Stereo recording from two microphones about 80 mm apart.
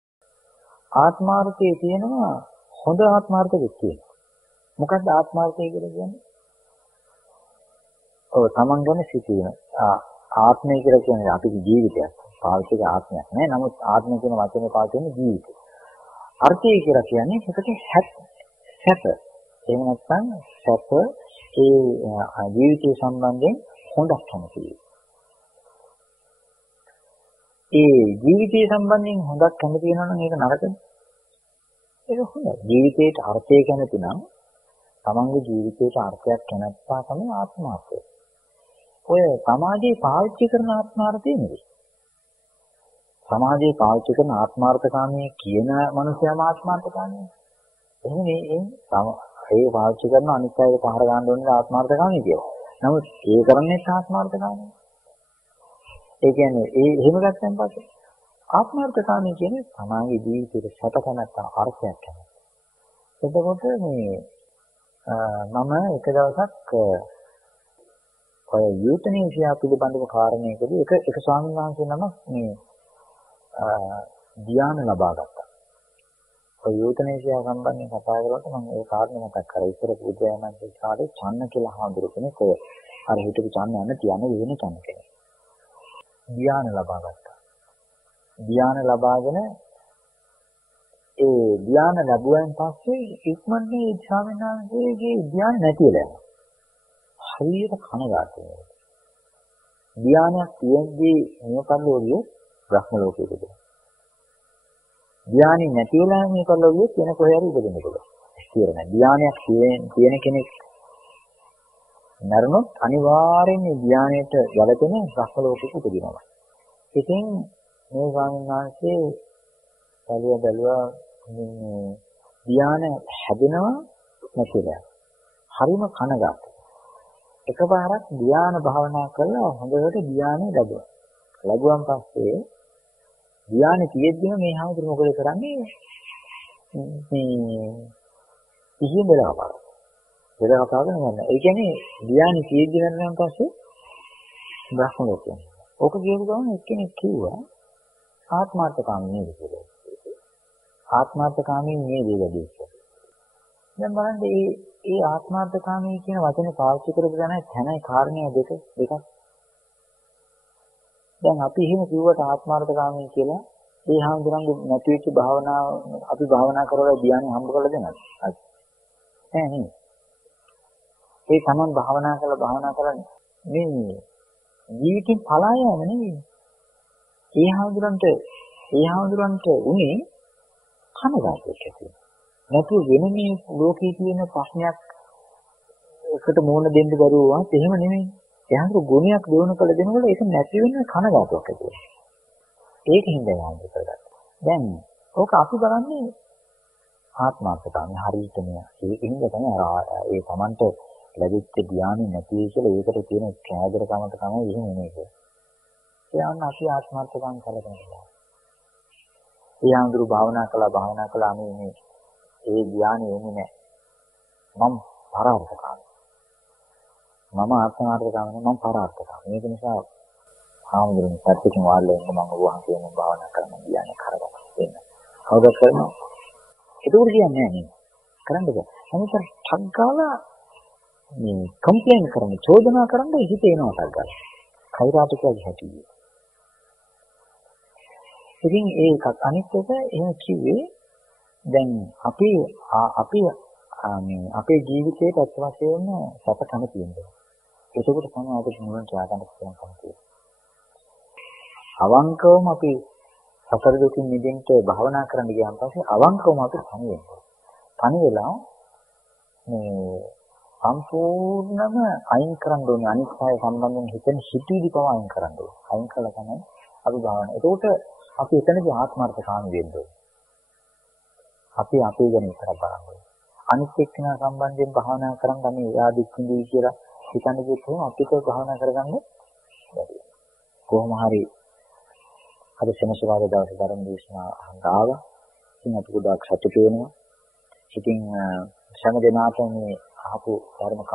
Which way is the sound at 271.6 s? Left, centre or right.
Centre.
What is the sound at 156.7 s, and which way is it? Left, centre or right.
Speech, centre.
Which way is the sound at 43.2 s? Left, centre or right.
Centre.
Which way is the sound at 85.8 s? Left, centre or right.
Centre.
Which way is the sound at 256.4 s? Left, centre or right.
Centre.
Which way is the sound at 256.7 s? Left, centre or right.
Centre.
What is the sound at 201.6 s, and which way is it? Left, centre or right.
Speech, centre.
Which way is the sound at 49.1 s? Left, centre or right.
Centre.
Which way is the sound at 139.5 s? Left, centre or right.
Centre.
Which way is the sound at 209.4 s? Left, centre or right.
Centre.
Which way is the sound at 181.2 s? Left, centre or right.
Centre.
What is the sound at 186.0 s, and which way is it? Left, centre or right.
Speech, centre.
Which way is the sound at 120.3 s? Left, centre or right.
Centre.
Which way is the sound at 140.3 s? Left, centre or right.
Centre.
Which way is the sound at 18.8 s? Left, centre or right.
Centre.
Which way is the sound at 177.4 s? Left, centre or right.
Centre.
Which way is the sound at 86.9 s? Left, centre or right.
Centre.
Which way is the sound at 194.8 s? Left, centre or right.
Centre.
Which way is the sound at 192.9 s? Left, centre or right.
Centre.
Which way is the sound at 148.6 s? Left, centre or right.
Centre.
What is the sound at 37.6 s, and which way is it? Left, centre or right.
Speech, centre.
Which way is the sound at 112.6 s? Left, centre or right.
Centre.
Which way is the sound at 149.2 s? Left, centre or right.
Centre.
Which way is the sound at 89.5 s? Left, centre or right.
Centre.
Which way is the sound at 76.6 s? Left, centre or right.
Centre.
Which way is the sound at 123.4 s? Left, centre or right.
Centre.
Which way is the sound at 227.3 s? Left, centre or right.
Centre.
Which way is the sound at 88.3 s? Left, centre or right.
Centre.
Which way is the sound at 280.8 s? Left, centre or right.
Centre.